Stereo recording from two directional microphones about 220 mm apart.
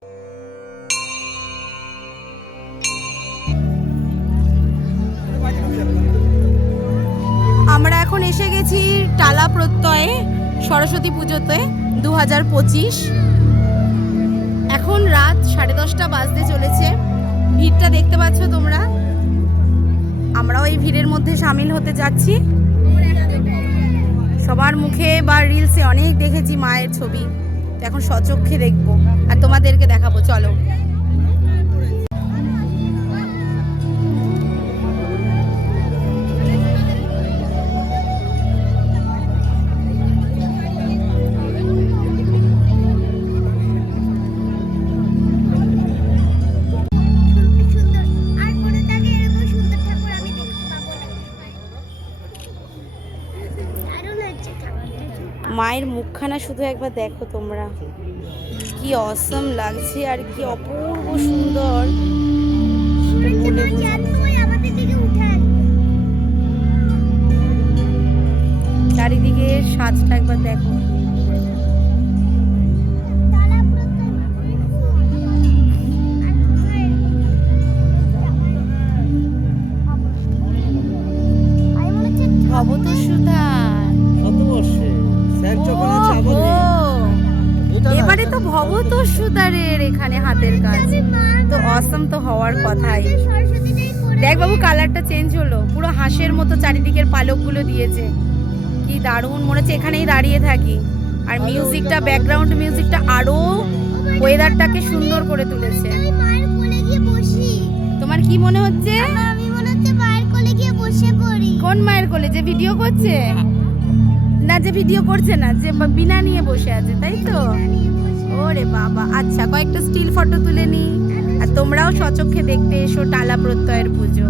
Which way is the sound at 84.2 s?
40° left (ahead or behind).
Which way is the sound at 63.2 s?
50° left (ahead or behind).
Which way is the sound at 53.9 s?
50° left (ahead or behind).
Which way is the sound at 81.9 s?
20° left (ahead or behind).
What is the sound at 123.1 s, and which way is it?
Speech, 5° right (ahead or behind).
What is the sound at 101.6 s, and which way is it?
Speech, centre (ahead or behind).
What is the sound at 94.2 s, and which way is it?
Speech, 5° right (ahead or behind).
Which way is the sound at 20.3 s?
15° right (ahead or behind).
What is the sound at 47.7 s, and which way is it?
Music, 45° left (ahead or behind).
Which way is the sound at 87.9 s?
10° right (ahead or behind).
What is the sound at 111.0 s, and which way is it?
Music, 5° left (ahead or behind).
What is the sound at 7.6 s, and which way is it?
Music, 15° right (ahead or behind).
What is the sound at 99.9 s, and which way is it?
Speech, 5° right (ahead or behind).